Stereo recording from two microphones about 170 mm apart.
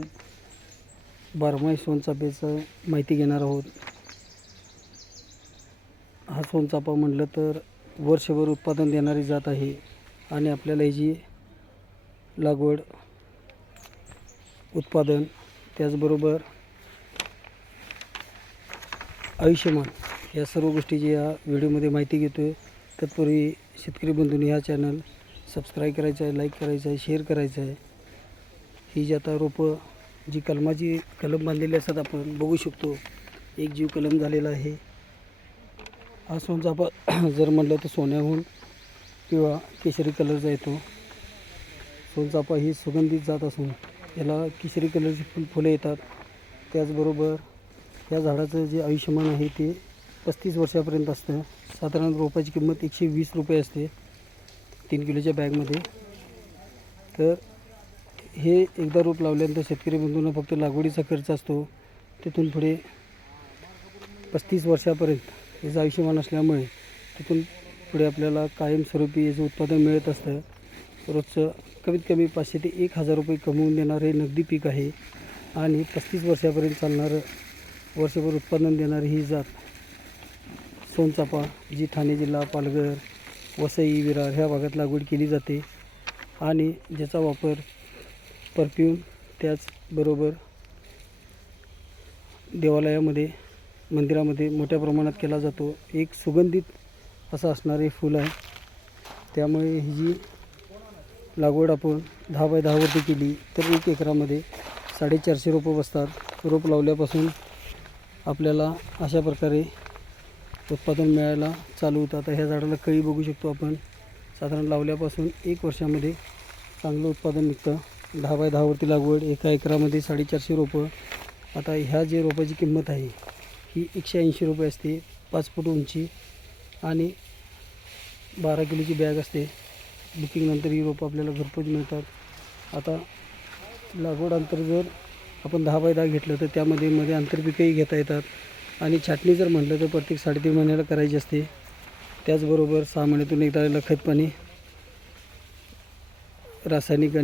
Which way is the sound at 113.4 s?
5° right (ahead or behind).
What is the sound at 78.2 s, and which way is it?
Speech, 5° left (ahead or behind).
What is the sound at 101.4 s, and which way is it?
Speech, 10° left (ahead or behind).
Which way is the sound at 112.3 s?
15° left (ahead or behind).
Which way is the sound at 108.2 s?
30° left (ahead or behind).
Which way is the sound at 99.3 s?
20° left (ahead or behind).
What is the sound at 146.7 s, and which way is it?
Speech, 5° left (ahead or behind).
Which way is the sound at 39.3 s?
10° left (ahead or behind).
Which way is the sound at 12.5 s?
5° left (ahead or behind).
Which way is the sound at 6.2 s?
10° left (ahead or behind).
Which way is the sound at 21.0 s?
5° left (ahead or behind).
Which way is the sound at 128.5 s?
Centre (ahead or behind).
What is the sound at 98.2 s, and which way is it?
Speech, centre (ahead or behind).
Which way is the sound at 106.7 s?
25° left (ahead or behind).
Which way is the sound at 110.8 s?
30° left (ahead or behind).